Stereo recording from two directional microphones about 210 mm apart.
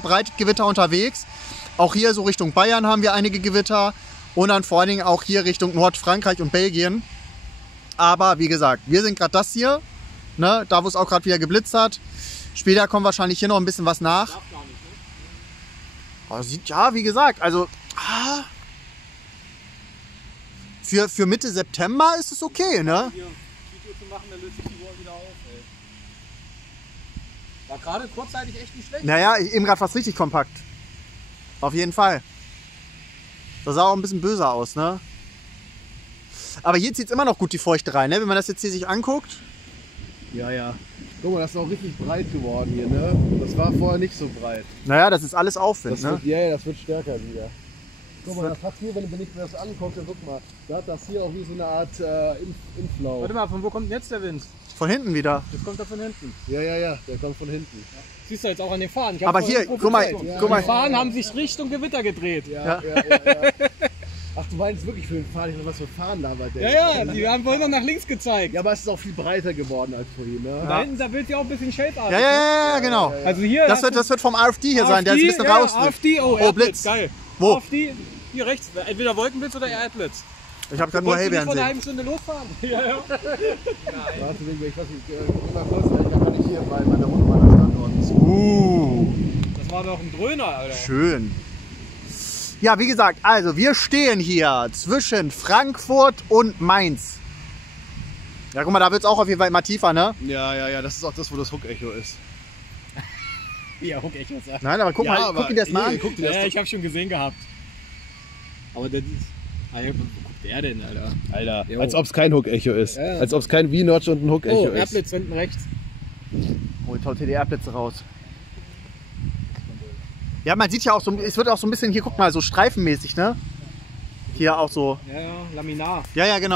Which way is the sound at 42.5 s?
40° right (ahead or behind).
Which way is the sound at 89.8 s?
35° left (ahead or behind).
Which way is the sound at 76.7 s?
35° left (ahead or behind).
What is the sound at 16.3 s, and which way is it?
Speech, 5° left (ahead or behind).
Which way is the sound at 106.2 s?
45° left (ahead or behind).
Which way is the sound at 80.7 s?
5° left (ahead or behind).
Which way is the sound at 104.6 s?
10° left (ahead or behind).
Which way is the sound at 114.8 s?
45° left (ahead or behind).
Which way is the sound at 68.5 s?
45° right (ahead or behind).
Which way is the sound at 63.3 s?
50° left (ahead or behind).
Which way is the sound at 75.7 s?
50° left (ahead or behind).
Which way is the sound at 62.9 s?
45° left (ahead or behind).